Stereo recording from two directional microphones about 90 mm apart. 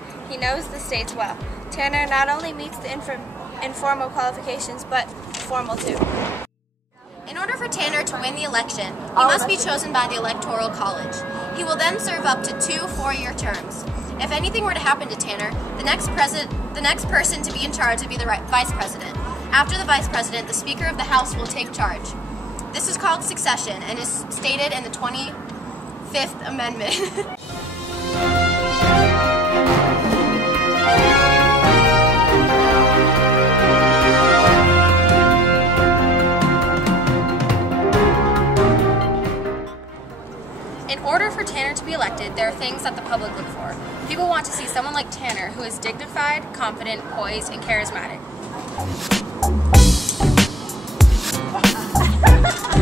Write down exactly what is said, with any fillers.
He knows the states well. Tanner not only meets the inf informal qualifications, but formal too. In order for Tanner to win the election, he must be chosen by the Electoral College. He will then serve up to two four-year terms. If anything were to happen to Tanner, the next president, the next person to be in charge would be the vice president. After the vice president, the Speaker of the House will take charge. This is called succession and is stated in the twenty-fifth Amendment. In order for Tanner to be elected, there are things that the public look for. People want to see someone like Tanner who is dignified, confident, poised, and charismatic.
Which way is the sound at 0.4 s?
Centre (ahead or behind).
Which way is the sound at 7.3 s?
Centre (ahead or behind).